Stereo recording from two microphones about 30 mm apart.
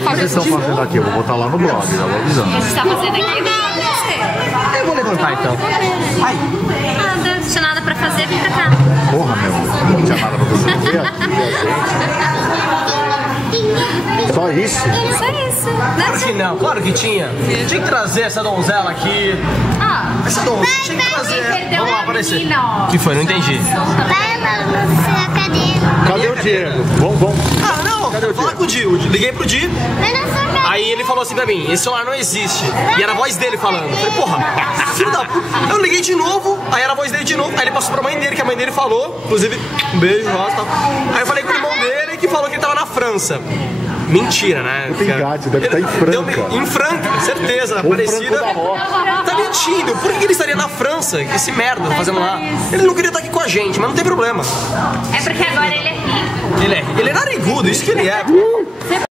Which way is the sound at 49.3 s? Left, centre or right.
Centre.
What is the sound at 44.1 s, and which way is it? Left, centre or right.
Speech, centre.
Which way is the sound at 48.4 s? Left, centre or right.
Left.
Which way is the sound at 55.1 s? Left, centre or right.
Left.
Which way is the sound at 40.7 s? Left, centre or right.
Centre.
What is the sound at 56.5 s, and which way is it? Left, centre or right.
Speech, centre.